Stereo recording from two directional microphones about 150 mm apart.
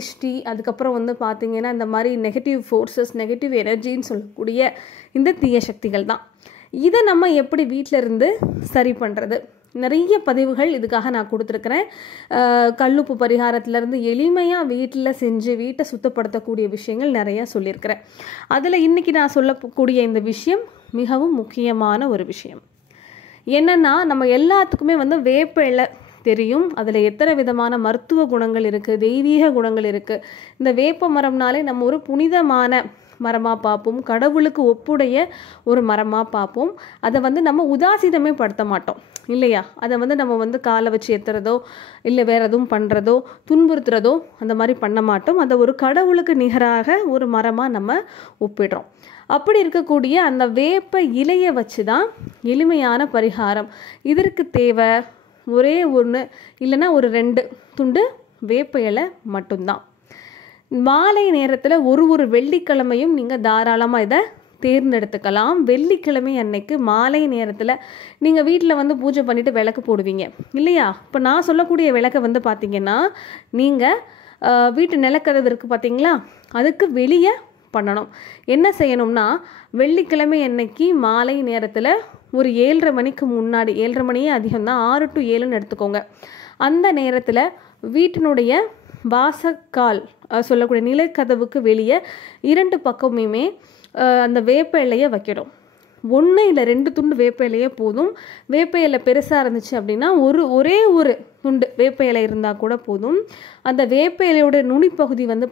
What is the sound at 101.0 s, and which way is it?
Speech, 25° left (ahead or behind).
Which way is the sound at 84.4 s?
35° left (ahead or behind).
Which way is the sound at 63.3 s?
35° left (ahead or behind).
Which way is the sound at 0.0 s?
25° left (ahead or behind).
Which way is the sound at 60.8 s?
40° left (ahead or behind).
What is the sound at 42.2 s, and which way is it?
Speech, 35° left (ahead or behind).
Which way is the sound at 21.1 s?
35° left (ahead or behind).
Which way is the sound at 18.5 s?
50° left (ahead or behind).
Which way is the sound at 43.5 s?
35° left (ahead or behind).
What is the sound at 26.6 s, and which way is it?
Speech, 40° left (ahead or behind).